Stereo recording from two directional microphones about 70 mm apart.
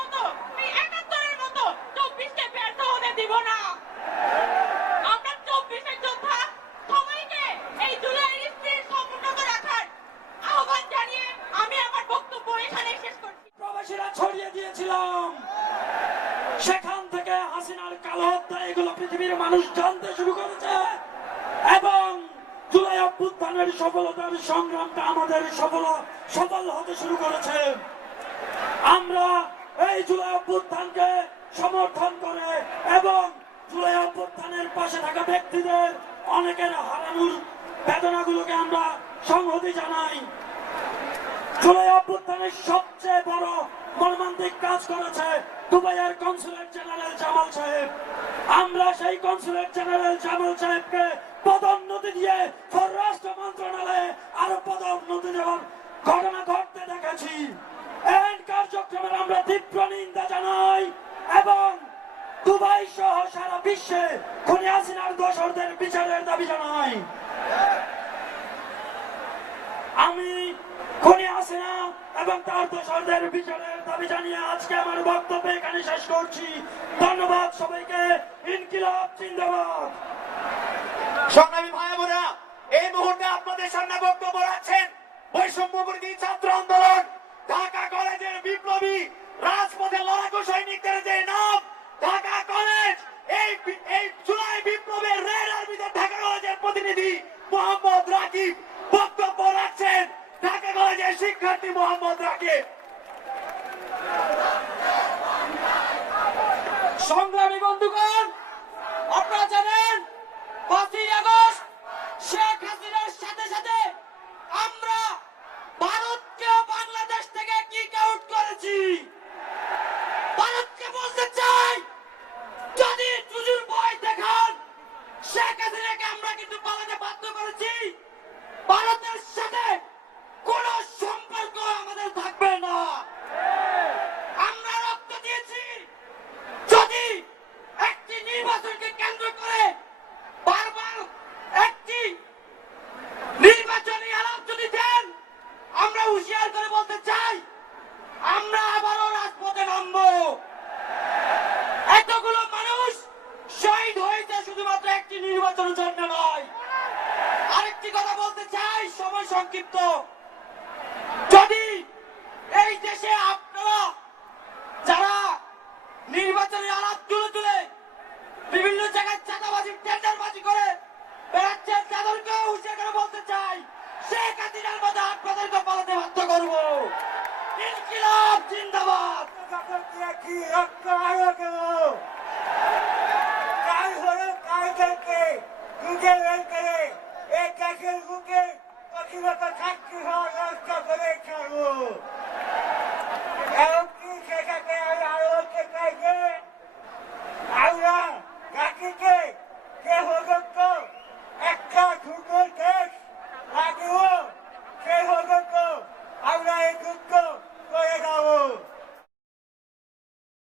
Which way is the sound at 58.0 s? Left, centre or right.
Centre.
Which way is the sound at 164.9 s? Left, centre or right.
Centre.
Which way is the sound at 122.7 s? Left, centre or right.
Centre.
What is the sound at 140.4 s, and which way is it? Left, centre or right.
Cat, left.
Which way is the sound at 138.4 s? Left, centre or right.
Left.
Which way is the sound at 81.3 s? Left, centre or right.
Left.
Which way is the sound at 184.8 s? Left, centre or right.
Centre.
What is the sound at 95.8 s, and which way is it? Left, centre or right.
Battle cry, centre.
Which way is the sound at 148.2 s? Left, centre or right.
Left.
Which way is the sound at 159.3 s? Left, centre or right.
Left.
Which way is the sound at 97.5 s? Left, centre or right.
Left.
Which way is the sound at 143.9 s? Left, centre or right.
Centre.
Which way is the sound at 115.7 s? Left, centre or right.
Centre.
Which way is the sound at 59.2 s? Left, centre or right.
Centre.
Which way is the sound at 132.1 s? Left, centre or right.
Centre.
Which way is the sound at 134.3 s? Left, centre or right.
Left.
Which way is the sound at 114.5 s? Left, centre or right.
Centre.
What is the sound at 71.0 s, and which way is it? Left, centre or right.
A man's voice, centre.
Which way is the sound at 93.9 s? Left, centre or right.
Left.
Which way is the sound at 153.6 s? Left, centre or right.
Centre.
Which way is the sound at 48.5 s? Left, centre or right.
Centre.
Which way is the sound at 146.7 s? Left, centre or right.
Centre.